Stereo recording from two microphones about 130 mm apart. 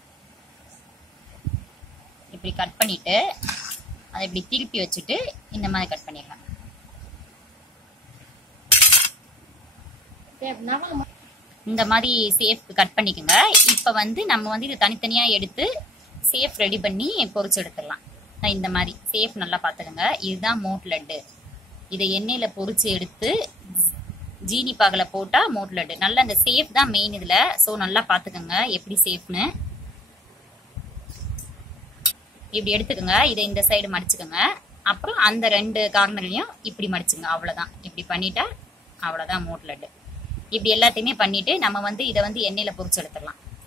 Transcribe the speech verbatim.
இப்படி கட் பண்ணிட்டு அதை இப்படி திருப்பி வச்சுட்டு இந்த மாதிரி கட் பண்ணிடலாம். இந்த மாதிரி சேஃப் கட் பண்ணிக்கோங்க. இப்போ வந்து நம்ம வந்து இது தனித்தனியாக எடுத்து சேஃப் ரெடி பண்ணி பொரிச்சு எடுத்துடலாம். இந்த மாதிரி சேஃப் நல்லா பார்த்துக்கோங்க. இதுதான் மோட் லட்டு. இதை எண்ணெயில் பொரிச்சு எடுத்து ஜீனி பாகில் போட்டால் மோட் லட்டு. நல்லா இந்த சேஃப் தான் மெயின் இதில். ஸோ நல்லா பார்த்துக்கோங்க எப்படி சேஃப்னு. இப்படி எடுத்துக்கோங்க. இதை இந்த சைடு மடிச்சுக்கோங்க. அப்புறம் அந்த ரெண்டு கார்னர்லையும் இப்படி மடிச்சுங்க. அவ்வளோதான். இப்படி பண்ணிட்டா அவ்வளோதான் மோட் லட்டு. இப்படி எல்லாத்தையுமே பண்ணிட்டு நம்ம வந்து இதை வந்து எண்ணெயில் பொரிச்சு எடுத்துடலாம்.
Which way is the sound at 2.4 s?
Centre (ahead or behind).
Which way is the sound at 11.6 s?
5° right (ahead or behind).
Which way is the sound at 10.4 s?
90° right.